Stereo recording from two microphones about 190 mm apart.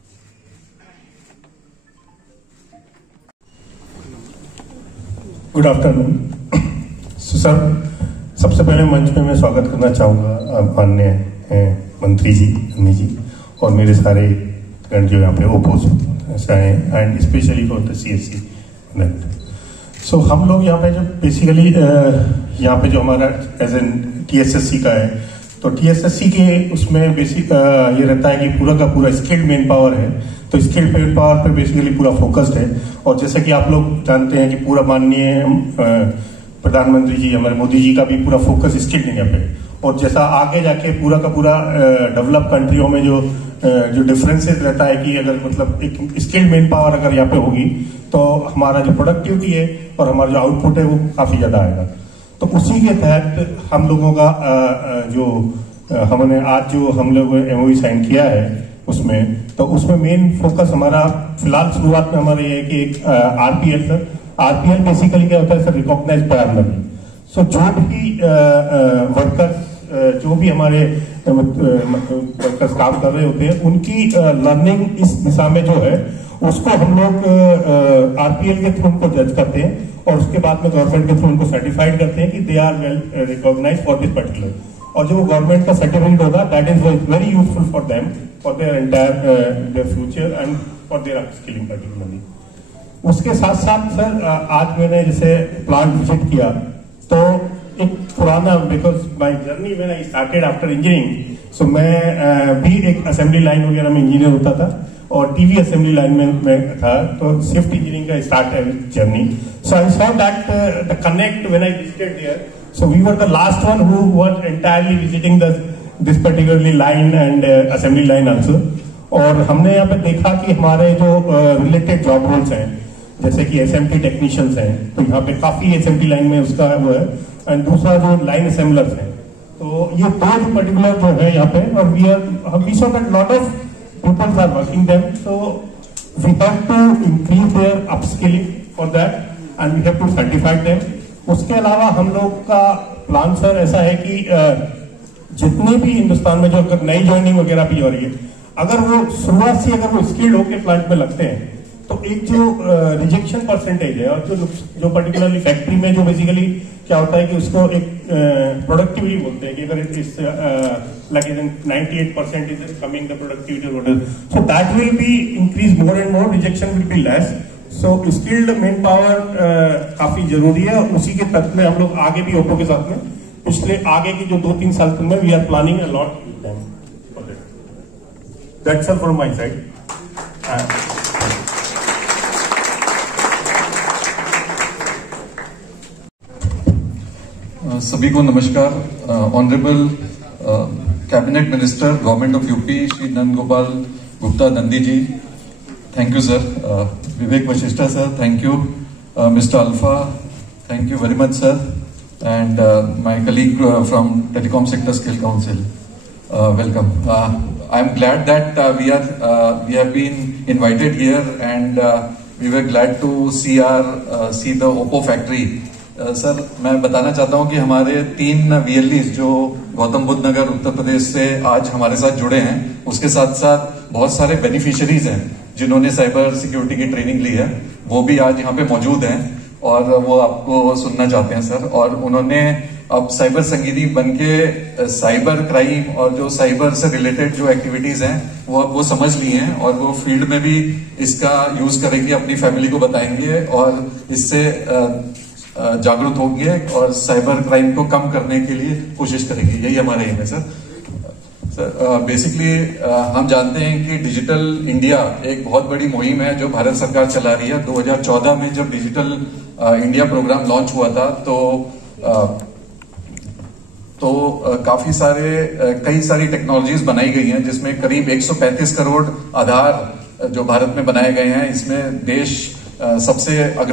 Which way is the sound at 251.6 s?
25° left (ahead or behind).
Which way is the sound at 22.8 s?
30° left (ahead or behind).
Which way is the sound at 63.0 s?
30° left (ahead or behind).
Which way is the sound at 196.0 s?
30° left (ahead or behind).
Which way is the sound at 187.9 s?
20° left (ahead or behind).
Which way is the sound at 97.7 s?
30° left (ahead or behind).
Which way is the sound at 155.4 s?
25° left (ahead or behind).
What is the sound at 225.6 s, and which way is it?
A man's voice, 25° left (ahead or behind).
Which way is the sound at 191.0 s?
20° left (ahead or behind).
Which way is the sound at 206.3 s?
30° left (ahead or behind).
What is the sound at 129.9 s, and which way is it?
A man's voice, 25° left (ahead or behind).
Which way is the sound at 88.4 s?
30° left (ahead or behind).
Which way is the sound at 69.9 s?
25° left (ahead or behind).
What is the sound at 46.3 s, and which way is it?
A man's voice, 30° left (ahead or behind).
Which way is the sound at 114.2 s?
30° left (ahead or behind).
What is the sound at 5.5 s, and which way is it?
A man's voice, 25° left (ahead or behind).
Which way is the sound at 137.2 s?
25° left (ahead or behind).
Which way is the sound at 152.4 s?
25° left (ahead or behind).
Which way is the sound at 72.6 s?
30° left (ahead or behind).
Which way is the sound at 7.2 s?
25° left (ahead or behind).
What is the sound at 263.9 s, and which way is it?
A man's voice, 25° left (ahead or behind).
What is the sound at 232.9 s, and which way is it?
A man's voice, 25° left (ahead or behind).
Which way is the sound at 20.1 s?
25° left (ahead or behind).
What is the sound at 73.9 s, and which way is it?
A man's voice, 30° left (ahead or behind).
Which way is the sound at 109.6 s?
30° left (ahead or behind).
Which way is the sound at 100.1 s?
30° left (ahead or behind).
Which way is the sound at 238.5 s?
25° left (ahead or behind).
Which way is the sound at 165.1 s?
55° left (ahead or behind).